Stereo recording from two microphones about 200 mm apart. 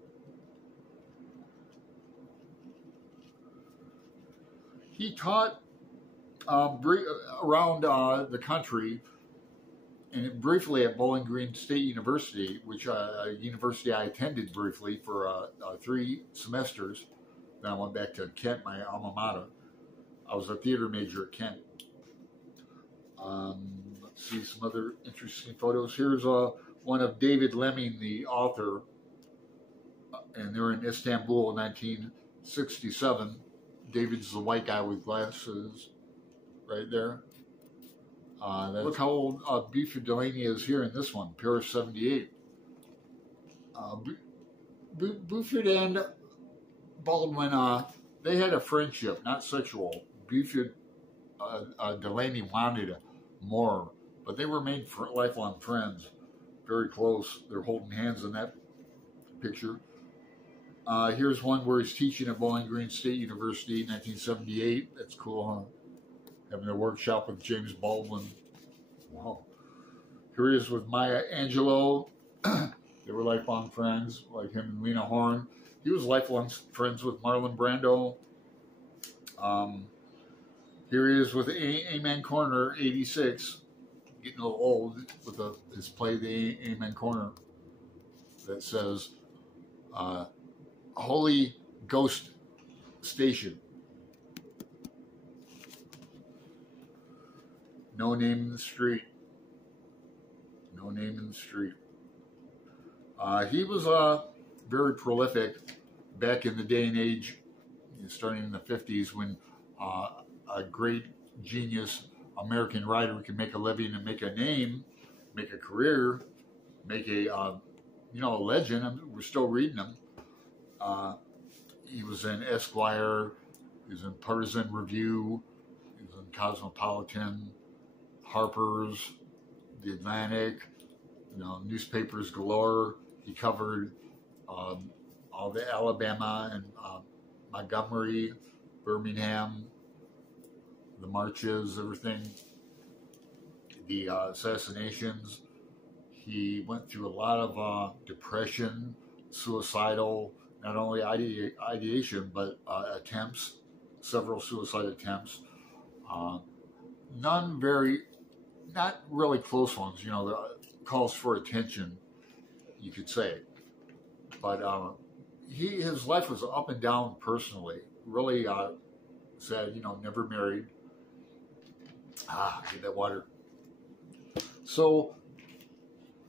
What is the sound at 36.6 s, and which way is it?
Speech, 5° right (ahead or behind).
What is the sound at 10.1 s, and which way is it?
Speech, 10° left (ahead or behind).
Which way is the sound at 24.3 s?
10° left (ahead or behind).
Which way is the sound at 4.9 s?
5° left (ahead or behind).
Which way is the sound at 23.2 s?
10° left (ahead or behind).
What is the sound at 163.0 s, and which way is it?
Speech, 5° left (ahead or behind).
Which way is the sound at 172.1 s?
10° left (ahead or behind).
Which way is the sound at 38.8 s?
10° left (ahead or behind).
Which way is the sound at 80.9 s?
10° left (ahead or behind).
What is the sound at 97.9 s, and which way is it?
Speech, 10° left (ahead or behind).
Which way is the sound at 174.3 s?
25° left (ahead or behind).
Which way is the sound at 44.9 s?
10° right (ahead or behind).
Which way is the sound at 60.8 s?
10° left (ahead or behind).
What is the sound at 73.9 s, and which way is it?
Speech, 30° left (ahead or behind).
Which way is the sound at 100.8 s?
10° left (ahead or behind).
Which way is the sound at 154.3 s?
10° left (ahead or behind).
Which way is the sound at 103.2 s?
10° left (ahead or behind).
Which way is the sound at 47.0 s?
5° right (ahead or behind).